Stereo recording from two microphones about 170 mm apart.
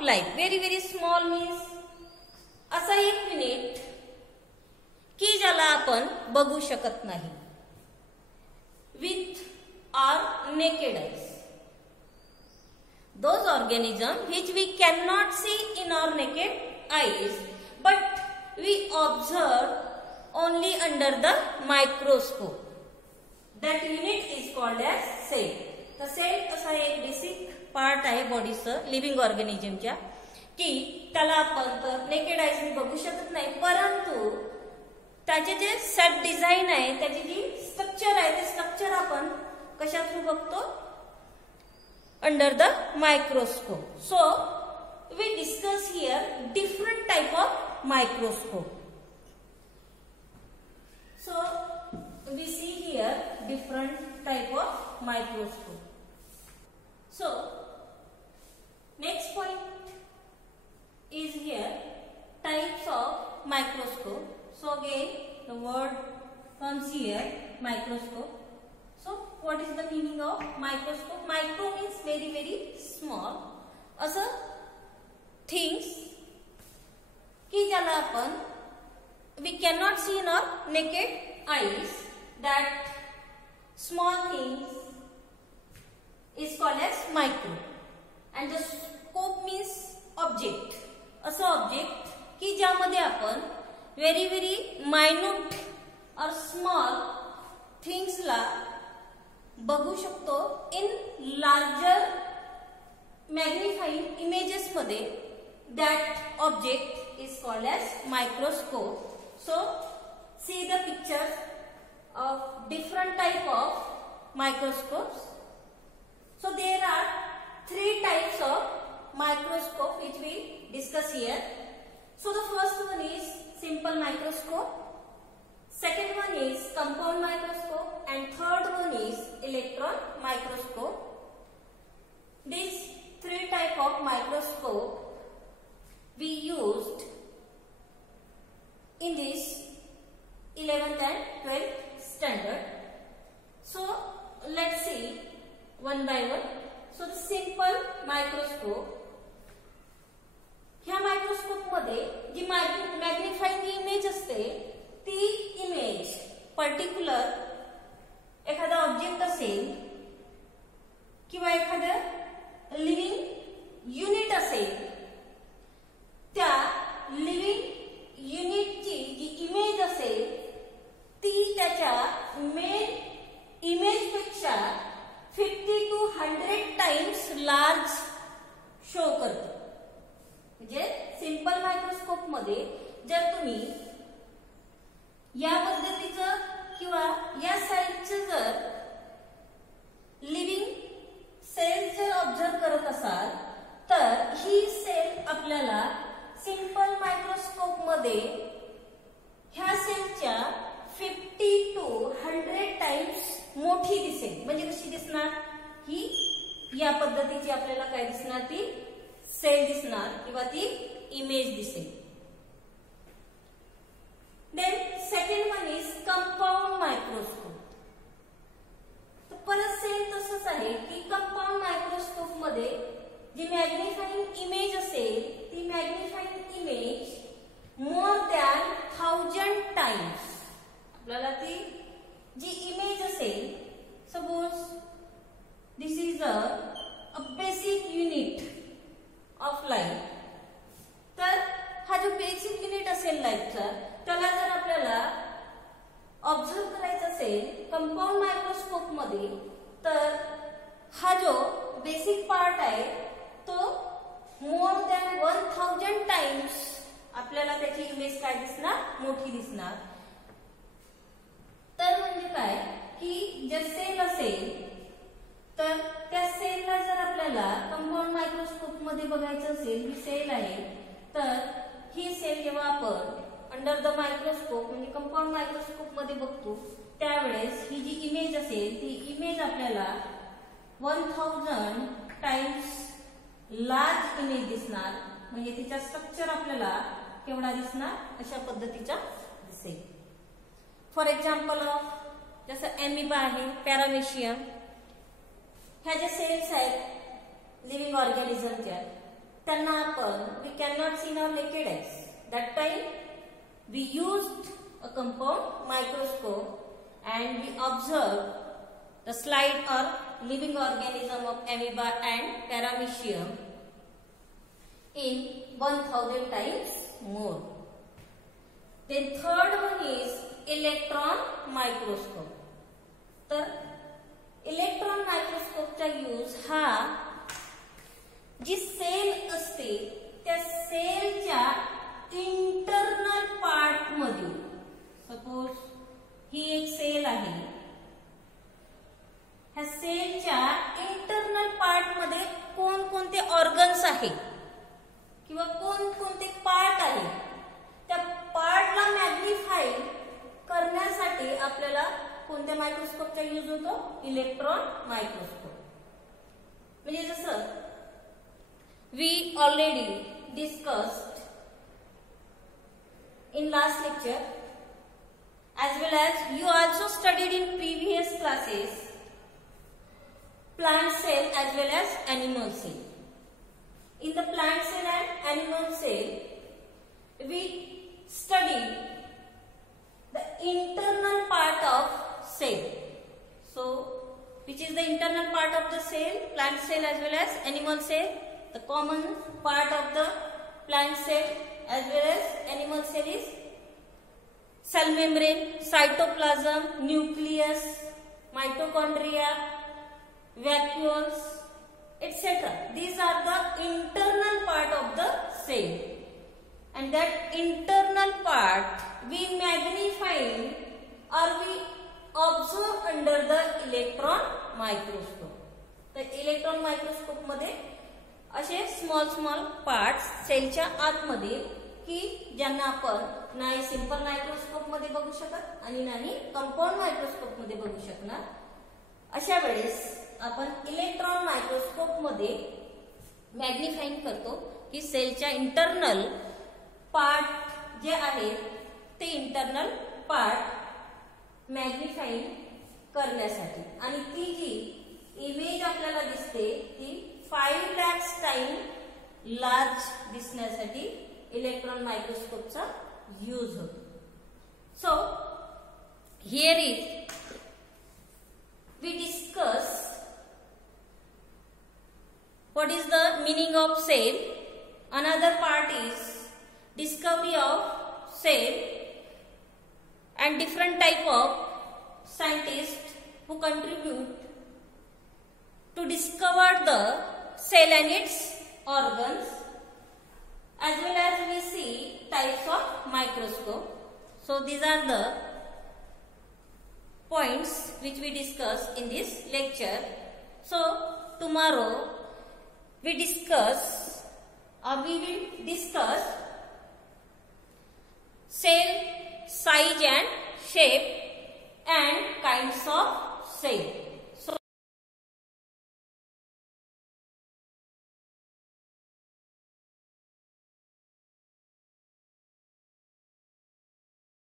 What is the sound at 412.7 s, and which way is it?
Speech, 15° right (ahead or behind).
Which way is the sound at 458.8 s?
Centre (ahead or behind).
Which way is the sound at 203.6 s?
Centre (ahead or behind).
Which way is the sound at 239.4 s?
15° right (ahead or behind).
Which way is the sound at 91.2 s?
10° right (ahead or behind).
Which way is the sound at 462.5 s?
5° right (ahead or behind).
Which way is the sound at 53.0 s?
15° right (ahead or behind).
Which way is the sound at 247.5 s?
Centre (ahead or behind).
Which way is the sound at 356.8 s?
10° right (ahead or behind).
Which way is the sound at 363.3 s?
5° right (ahead or behind).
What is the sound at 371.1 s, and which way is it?
A woman's voice, 10° right (ahead or behind).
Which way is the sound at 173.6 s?
10° left (ahead or behind).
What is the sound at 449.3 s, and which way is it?
A woman's voice, centre (ahead or behind).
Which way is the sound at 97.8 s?
Centre (ahead or behind).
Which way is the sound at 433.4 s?
Centre (ahead or behind).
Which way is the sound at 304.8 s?
10° right (ahead or behind).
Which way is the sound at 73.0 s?
5° right (ahead or behind).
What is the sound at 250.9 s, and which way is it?
A woman's voice, centre (ahead or behind).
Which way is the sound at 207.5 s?
10° right (ahead or behind).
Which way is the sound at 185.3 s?
Centre (ahead or behind).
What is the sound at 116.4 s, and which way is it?
A woman's voice, 15° right (ahead or behind).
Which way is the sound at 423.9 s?
10° right (ahead or behind).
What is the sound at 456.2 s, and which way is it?
A woman's voice, centre (ahead or behind).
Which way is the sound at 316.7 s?
10° left (ahead or behind).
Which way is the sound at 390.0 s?
10° right (ahead or behind).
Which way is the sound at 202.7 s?
15° left (ahead or behind).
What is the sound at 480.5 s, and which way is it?
A woman's voice, centre (ahead or behind).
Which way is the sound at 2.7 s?
5° right (ahead or behind).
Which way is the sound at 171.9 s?
Centre (ahead or behind).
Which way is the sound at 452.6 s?
20° right (ahead or behind).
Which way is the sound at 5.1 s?
5° right (ahead or behind).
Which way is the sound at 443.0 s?
20° left (ahead or behind).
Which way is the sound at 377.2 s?
10° right (ahead or behind).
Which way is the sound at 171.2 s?
15° left (ahead or behind).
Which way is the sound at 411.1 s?
20° right (ahead or behind).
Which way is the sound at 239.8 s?
Centre (ahead or behind).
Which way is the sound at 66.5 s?
Centre (ahead or behind).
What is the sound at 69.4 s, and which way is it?
A woman's voice, centre (ahead or behind).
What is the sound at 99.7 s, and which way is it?
A woman's voice, centre (ahead or behind).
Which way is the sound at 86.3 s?
Centre (ahead or behind).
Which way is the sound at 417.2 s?
15° right (ahead or behind).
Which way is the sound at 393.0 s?
10° right (ahead or behind).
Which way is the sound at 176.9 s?
Centre (ahead or behind).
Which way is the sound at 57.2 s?
5° right (ahead or behind).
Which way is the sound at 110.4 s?
15° right (ahead or behind).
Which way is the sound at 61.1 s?
Centre (ahead or behind).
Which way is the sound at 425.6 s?
20° right (ahead or behind).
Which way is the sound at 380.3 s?
15° left (ahead or behind).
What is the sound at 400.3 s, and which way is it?
A woman's voice, 5° right (ahead or behind).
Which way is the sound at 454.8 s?
10° right (ahead or behind).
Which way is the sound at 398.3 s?
10° right (ahead or behind).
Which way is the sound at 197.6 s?
5° right (ahead or behind).